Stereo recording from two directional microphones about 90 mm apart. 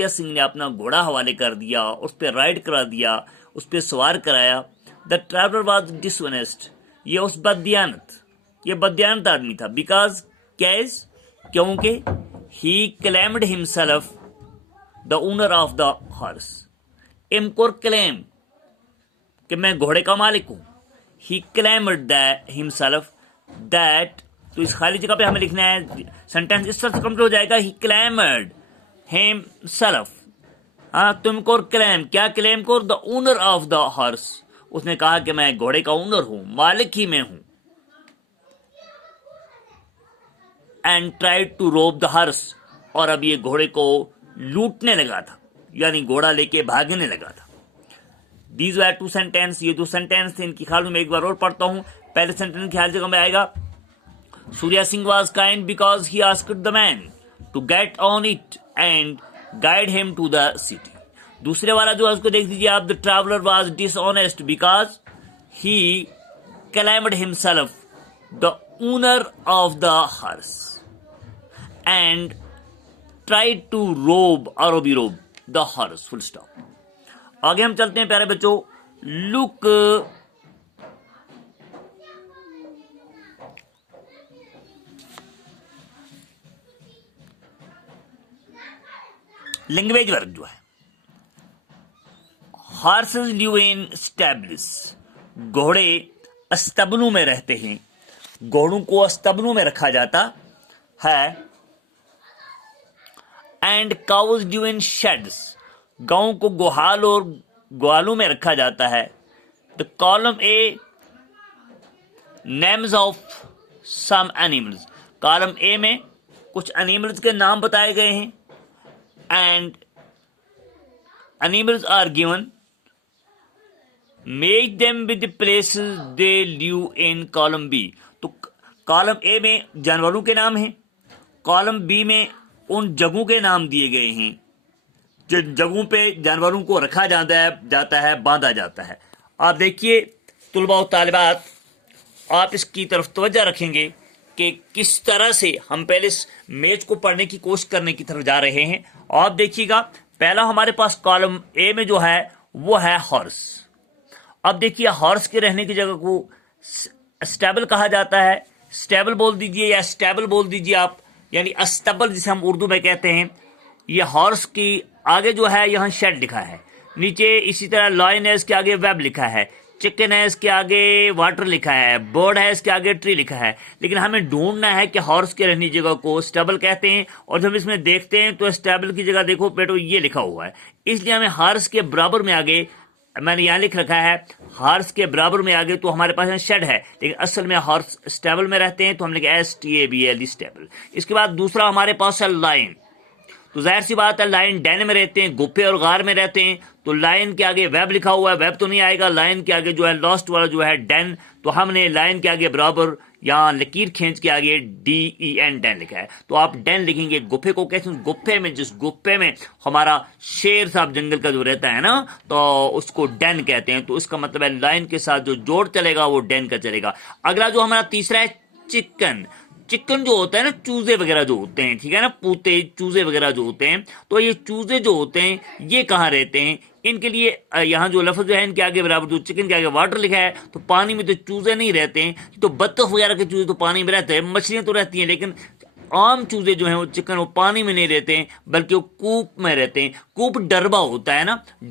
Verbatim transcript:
सिंह ने अपना घोड़ा हवाले कर दिया, उस पर राइड करा दिया, उस पर सवार कराया। द ट्रैवलर वॉज डिसऑनेस्ट, ये उस बददियानत ये बददियानत आदमी था। बिकॉज कैज क्योंकि ही claimed himself the owner of the horse, Imcore claim कि मैं घोड़े का मालिक हूँ। ही क्लेम्ड दैट हिमसेल्फ दैट, तो इस खाली जगह पे हमें लिखना है, सेंटेंस इस तरह से कंप्लीट हो जाएगा, ही क्लेम्ड हिमसेल्फ। हाँ, तुमको क्लेम, क्या क्लेम को? The owner of the horse, उसने कहा कि मैं घोड़े का ओनर हूं, मालिक ही मैं हूं। एंड ट्राइड टू रोब द हॉर्स, और अब ये घोड़े को लूटने लगा था, यानी घोड़ा लेके भागने लगा था। दीज वर टू सेंटेंस, ये दो सेंटेंस थे, इनकी ख्याल में एक बार और पढ़ता हूं। पहले सेंटेंस ख्याल जगह में आएगा, Surya Singh was kind because he asked the man to get on it and guide him to the city. दूसरे वाला जो है उसको देख लीजिए आप, the traveller was dishonest because he claimed himself the owner of the horse and tried to रोब, और भी रोब द हॉर्स, फुल स्टॉप। आगे हम चलते हैं प्यारे बच्चों। लुक लैंग्वेज वर्क जो है, हॉर्सेस लिव इन स्टैब्लिश, घोड़े अस्तबलों में रहते हैं, घोड़ों को अस्तबलों में रखा जाता है। And cause live in shades, गांव को गोहाल और ग्वालों में रखा जाता है। The column A names of some animals, column A में कुछ एनिमल्स के नाम बताए गए हैं। And animals are given, match them with the places they live in column B। तो कॉलम ए में जानवरों के नाम हैं, कॉलम बी में उन जगहों के नाम दिए गए हैं जिन जगहों पे जानवरों को रखा जाता है जाता है बांधा जाता है। आप देखिए तुलबा और तालिबात, आप इसकी तरफ तवज्जो रखेंगे कि किस तरह से हम पहले इस मैच को पढ़ने की कोशिश करने की तरफ जा रहे हैं। आप देखिएगा, पहला हमारे पास कॉलम ए में जो है वो है हॉर्स। अब देखिए हॉर्स के रहने की जगह को स्टेबल कहा जाता है, स्टेबल बोल दीजिए या स्टेबल बोल दीजिए आप, यानी अस्तबल जिसे हम उर्दू में कहते हैं। ये हॉर्स की आगे जो है यहाँ शेड लिखा है, नीचे इसी तरह लॉयन है, इसके आगे वेब लिखा है, चिकन है इसके आगे वाटर लिखा है, बर्ड है इसके आगे ट्री लिखा है। लेकिन हमें ढूंढना है कि हॉर्स के रहने की जगह को स्टेबल कहते हैं, और जब इसमें देखते हैं तो स्टेबल की जगह देखो बेटो ये लिखा हुआ है, इसलिए हमें हॉर्स के बराबर में आगे, मैंने यहाँ लिख रखा है हॉर्स के बराबर में आगे, तो हमारे पास शेड है, लेकिन असल में हॉर्स स्टेबल में रहते हैं, तो हमने कहा S T A B L stable. इसके बाद दूसरा हमारे पास है लायन, तो जाहिर सी बात है लायन डैन में रहते हैं, गुफे और गार में रहते हैं, तो लायन के आगे वेब लिखा हुआ है, वेब तो नहीं आएगा, लायन के आगे जो है लॉस्ट वाला जो है डैन, तो हमने लायन के आगे बराबर यहाँ लकीर खींच के आगे डी ई एन डैन लिखा है, तो आप डैन लिखेंगे। गुफे को कहते हैं गुफे में, जिस गुफे में हमारा शेर साहब जंगल का जो रहता है ना, तो उसको डैन कहते हैं, तो इसका मतलब है लायन के साथ जो जोड़ चलेगा वो डैन का चलेगा। अगला जो हमारा तीसरा है चिकन, चिकन जो होता है ना, चूजे वगैरह जो होते हैं, ठीक है ना, पूते चूजे वगैरह जो होते हैं, तो ये चूजे जो होते हैं ये कहाँ रहते हैं, इनके लिए यहाँ जो लफ्ज जो है इनके आगे बराबर जो चिकन के आगे वाटर लिखा है, तो पानी में तो चूजे नहीं रहते हैं, तो बत्तख वगैरह के चूजे तो पानी में रहते हैं, मछलियां तो रहती हैं, लेकिन आम चूजे जो हैं वो चिकन वो पानी में नहीं रहते हैं, बल्कि वो कूप में रहते हैं। कूप डरबा होता है ना,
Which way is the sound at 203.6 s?
20° right (ahead or behind).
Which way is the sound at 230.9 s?
5° left (ahead or behind).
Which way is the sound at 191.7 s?
20° left (ahead or behind).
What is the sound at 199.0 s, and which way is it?
Speech, 20° left (ahead or behind).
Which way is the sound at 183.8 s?
20° left (ahead or behind).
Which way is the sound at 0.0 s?
20° left (ahead or behind).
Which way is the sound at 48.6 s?
20° left (ahead or behind).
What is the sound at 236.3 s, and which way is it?
Speech, 5° left (ahead or behind).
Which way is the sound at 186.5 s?
20° right (ahead or behind).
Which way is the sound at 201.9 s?
20° right (ahead or behind).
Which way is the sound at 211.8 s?
20° left (ahead or behind).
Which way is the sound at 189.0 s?
20° right (ahead or behind).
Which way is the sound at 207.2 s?
5° left (ahead or behind).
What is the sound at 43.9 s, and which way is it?
Speech, 15° left (ahead or behind).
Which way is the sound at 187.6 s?
20° left (ahead or behind).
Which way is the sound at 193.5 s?
20° left (ahead or behind).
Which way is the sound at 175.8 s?
15° left (ahead or behind).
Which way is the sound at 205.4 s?
15° right (ahead or behind).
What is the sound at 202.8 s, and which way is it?
Speech, 20° left (ahead or behind).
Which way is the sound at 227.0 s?
20° left (ahead or behind).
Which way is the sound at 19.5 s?
20° left (ahead or behind).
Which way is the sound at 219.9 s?
5° left (ahead or behind).